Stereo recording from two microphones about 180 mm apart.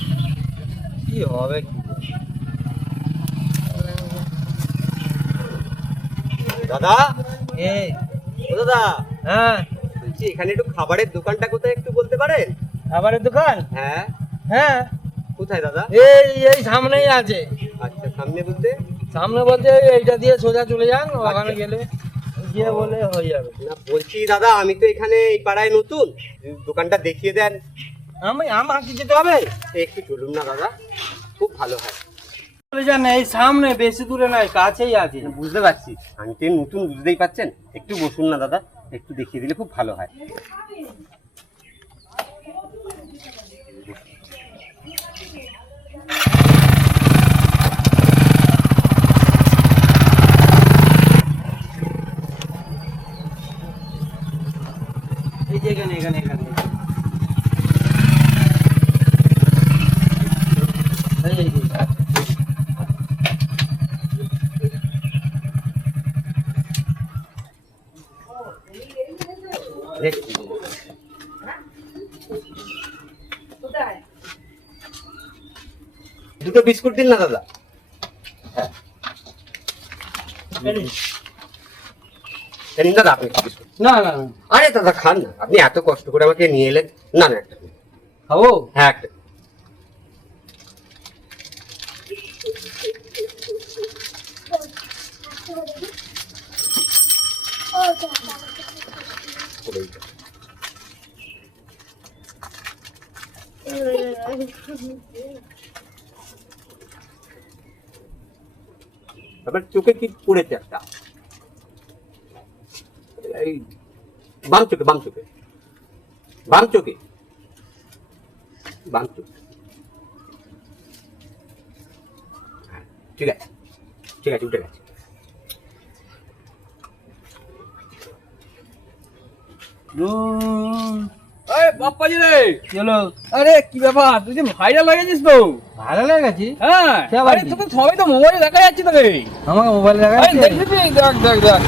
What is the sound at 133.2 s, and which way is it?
Speech, 15° left (ahead or behind).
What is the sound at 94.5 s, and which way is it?
Bathtub, centre (ahead or behind).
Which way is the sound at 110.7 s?
15° left (ahead or behind).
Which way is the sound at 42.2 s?
5° left (ahead or behind).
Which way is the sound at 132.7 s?
5° right (ahead or behind).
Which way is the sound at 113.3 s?
15° left (ahead or behind).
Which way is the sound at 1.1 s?
5° left (ahead or behind).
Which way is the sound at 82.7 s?
Centre (ahead or behind).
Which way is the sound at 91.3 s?
5° left (ahead or behind).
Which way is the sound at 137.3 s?
15° left (ahead or behind).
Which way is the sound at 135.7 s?
Centre (ahead or behind).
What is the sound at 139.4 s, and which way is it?
Speech, 5° right (ahead or behind).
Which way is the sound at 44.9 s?
5° right (ahead or behind).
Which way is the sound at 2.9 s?
35° right (ahead or behind).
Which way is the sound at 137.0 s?
Centre (ahead or behind).